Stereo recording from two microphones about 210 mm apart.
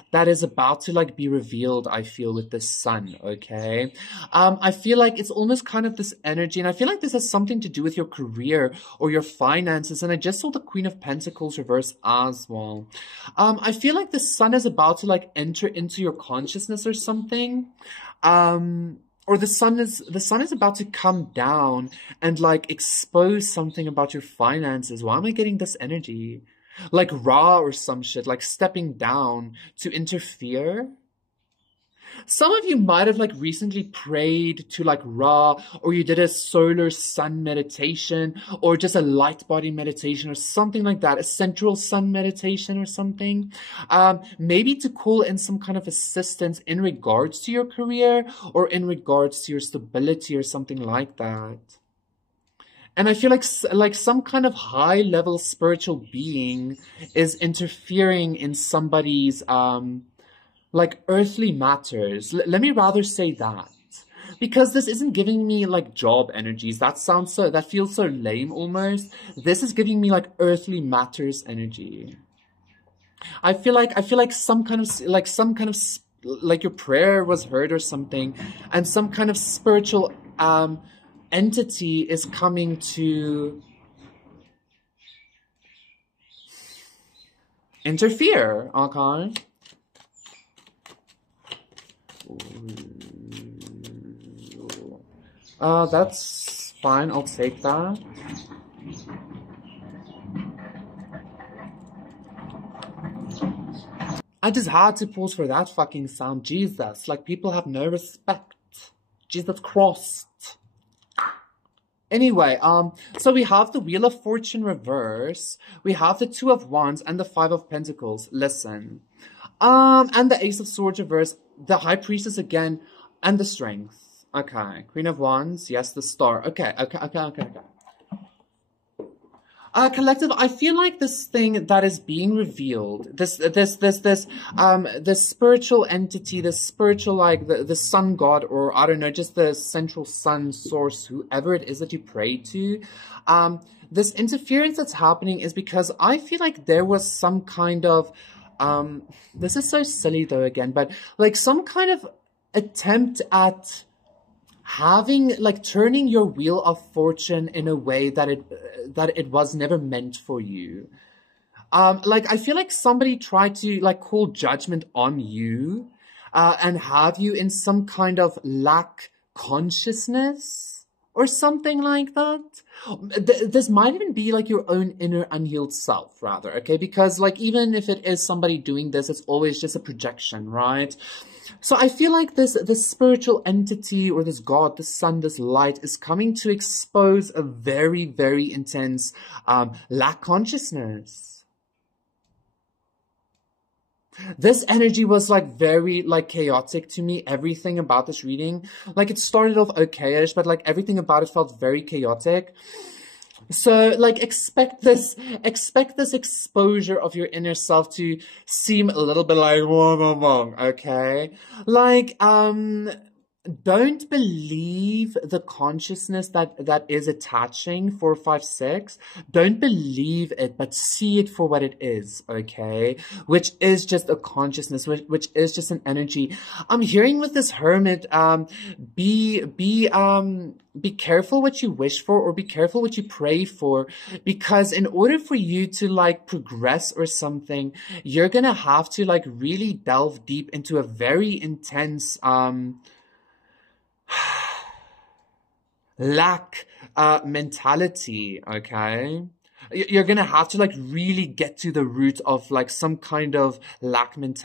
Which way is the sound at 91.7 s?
Centre (ahead or behind).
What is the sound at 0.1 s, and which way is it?
Speech, 20° right (ahead or behind).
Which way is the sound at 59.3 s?
15° right (ahead or behind).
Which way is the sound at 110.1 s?
15° right (ahead or behind).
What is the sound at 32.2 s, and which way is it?
Speech, 20° right (ahead or behind).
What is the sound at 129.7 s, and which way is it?
Speech, 15° right (ahead or behind).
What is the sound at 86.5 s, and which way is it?
Owl, 20° right (ahead or behind).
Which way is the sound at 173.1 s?
20° right (ahead or behind).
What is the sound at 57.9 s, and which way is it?
Speech, 65° right (ahead or behind).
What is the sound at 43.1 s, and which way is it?
Speech, 65° right (ahead or behind).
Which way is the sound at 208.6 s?
15° right (ahead or behind).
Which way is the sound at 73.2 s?
20° right (ahead or behind).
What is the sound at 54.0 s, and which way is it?
Speech, 20° right (ahead or behind).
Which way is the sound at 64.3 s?
20° right (ahead or behind).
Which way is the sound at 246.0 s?
15° right (ahead or behind).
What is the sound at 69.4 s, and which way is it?
Speech, 15° right (ahead or behind).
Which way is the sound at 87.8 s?
15° right (ahead or behind).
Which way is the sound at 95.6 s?
15° right (ahead or behind).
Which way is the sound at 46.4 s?
20° right (ahead or behind).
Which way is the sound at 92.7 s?
5° right (ahead or behind).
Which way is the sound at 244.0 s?
15° right (ahead or behind).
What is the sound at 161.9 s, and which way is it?
A woman's voice, 15° right (ahead or behind).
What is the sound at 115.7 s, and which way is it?
Speech, 15° right (ahead or behind).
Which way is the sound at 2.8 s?
20° right (ahead or behind).